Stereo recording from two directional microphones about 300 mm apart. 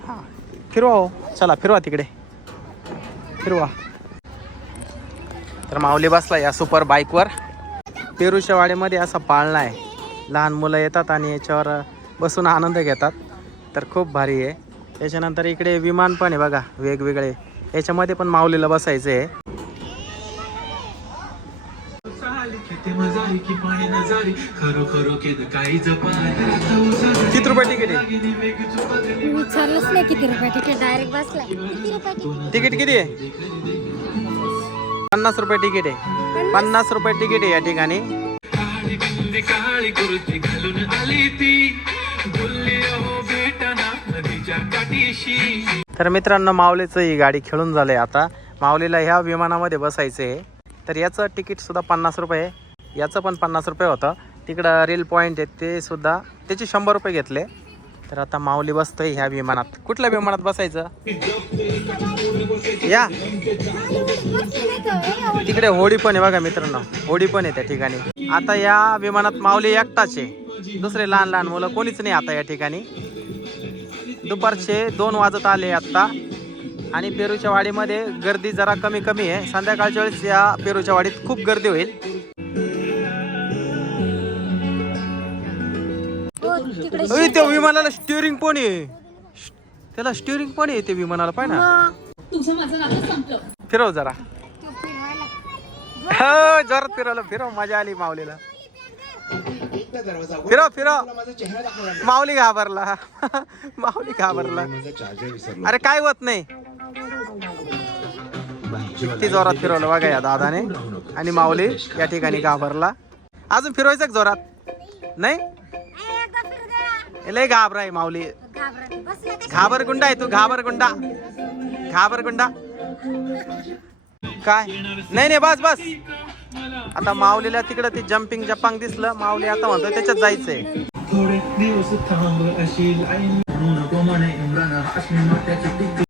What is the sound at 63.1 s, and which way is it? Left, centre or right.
Music, left.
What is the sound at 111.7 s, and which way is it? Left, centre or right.
Speech, centre.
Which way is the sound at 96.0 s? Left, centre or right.
Centre.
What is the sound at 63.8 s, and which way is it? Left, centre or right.
Speech, centre.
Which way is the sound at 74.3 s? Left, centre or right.
Centre.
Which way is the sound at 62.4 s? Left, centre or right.
Left.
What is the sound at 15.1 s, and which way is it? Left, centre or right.
A man's voice, centre.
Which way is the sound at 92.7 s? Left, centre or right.
Left.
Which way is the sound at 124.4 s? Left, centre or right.
Centre.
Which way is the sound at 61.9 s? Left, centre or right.
Centre.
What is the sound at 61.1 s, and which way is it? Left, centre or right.
Music, left.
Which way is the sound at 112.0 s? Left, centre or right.
Centre.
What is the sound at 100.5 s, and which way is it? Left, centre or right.
Speech, centre.